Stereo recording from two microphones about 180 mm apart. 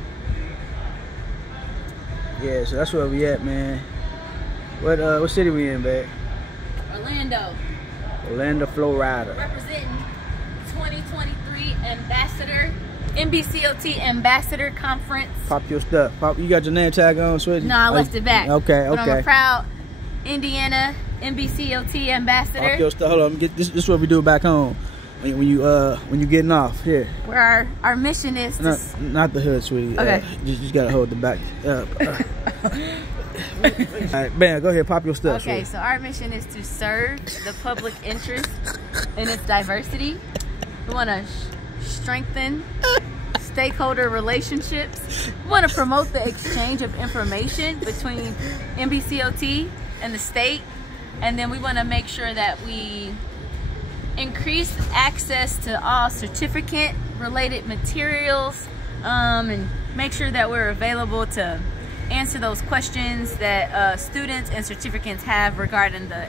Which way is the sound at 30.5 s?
40° right (ahead or behind).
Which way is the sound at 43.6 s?
Centre (ahead or behind).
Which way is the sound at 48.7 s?
10° right (ahead or behind).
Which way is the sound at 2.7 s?
Centre (ahead or behind).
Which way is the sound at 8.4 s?
5° right (ahead or behind).